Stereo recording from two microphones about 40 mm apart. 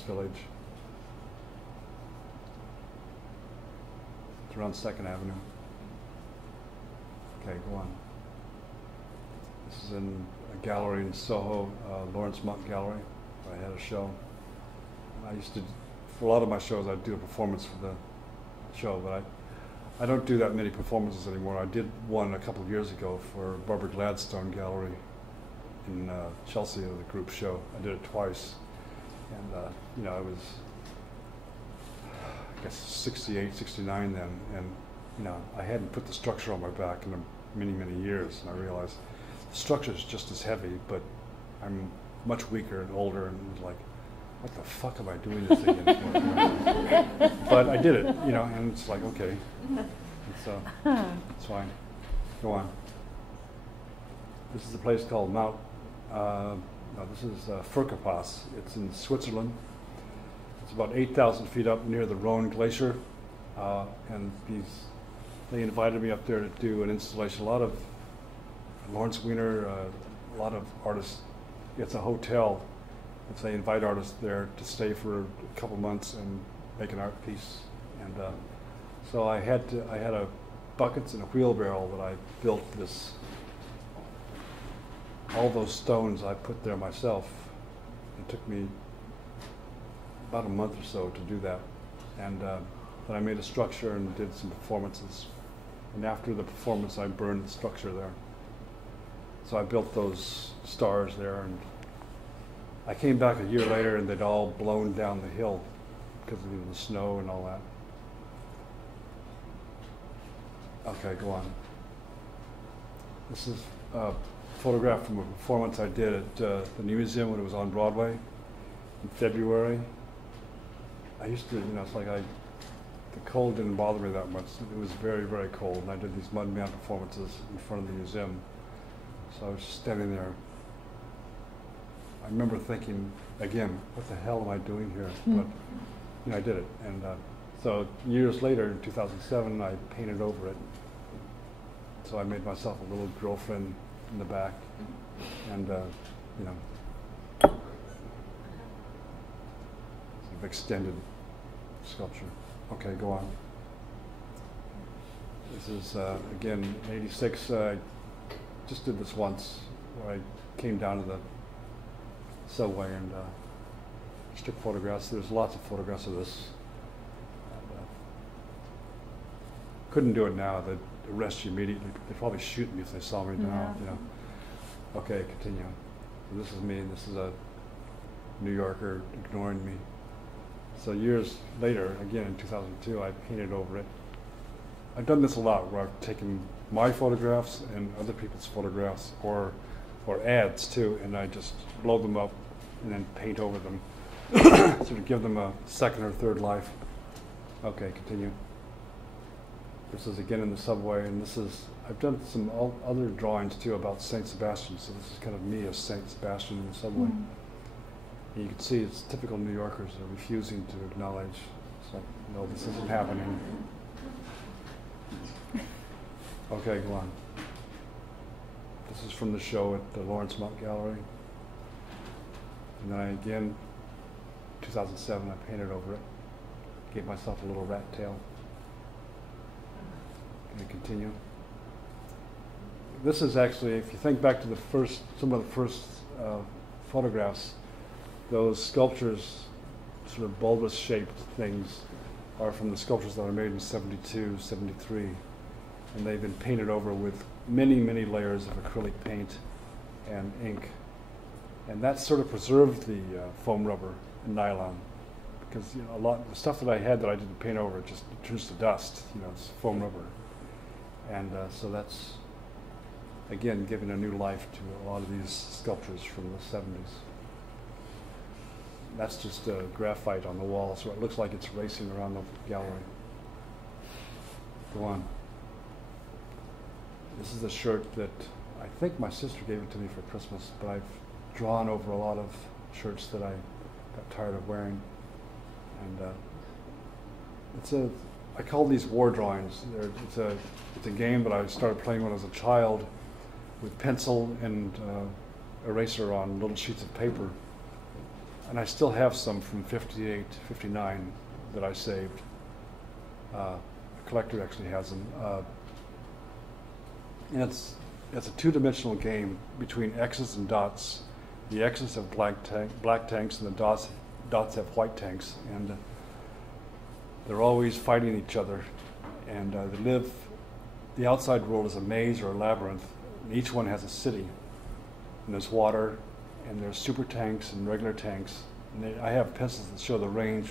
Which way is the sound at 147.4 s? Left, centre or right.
Right.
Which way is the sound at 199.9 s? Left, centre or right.
Centre.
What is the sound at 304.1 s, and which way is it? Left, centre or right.
Speech, centre.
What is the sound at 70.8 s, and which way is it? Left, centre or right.
Speech, centre.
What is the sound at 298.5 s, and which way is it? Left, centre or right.
Speech, centre.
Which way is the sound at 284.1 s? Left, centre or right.
Centre.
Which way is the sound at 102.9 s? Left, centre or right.
Centre.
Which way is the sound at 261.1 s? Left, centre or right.
Centre.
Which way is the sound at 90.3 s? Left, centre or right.
Centre.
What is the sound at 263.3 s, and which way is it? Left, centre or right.
Speech, centre.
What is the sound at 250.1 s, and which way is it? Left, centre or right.
Speech, centre.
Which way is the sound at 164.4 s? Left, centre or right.
Centre.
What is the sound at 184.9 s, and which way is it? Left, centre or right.
A man's voice, centre.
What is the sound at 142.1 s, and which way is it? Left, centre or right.
Speech, centre.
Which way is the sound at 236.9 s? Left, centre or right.
Centre.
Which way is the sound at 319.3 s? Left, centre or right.
Centre.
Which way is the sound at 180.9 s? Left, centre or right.
Centre.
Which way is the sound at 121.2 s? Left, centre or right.
Centre.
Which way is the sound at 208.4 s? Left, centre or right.
Centre.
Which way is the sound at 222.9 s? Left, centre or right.
Centre.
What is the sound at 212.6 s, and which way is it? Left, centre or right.
A man's voice, centre.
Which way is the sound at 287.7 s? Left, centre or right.
Centre.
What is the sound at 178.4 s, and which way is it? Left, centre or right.
A man's voice, centre.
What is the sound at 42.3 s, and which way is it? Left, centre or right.
Speech, centre.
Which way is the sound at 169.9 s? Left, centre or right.
Centre.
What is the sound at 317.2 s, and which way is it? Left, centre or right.
A man's voice, centre.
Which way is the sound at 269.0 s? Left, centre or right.
Centre.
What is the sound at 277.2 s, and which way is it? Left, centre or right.
Speech, centre.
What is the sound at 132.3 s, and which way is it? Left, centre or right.
Speech, centre.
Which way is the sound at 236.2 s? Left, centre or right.
Centre.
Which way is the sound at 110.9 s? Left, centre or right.
Centre.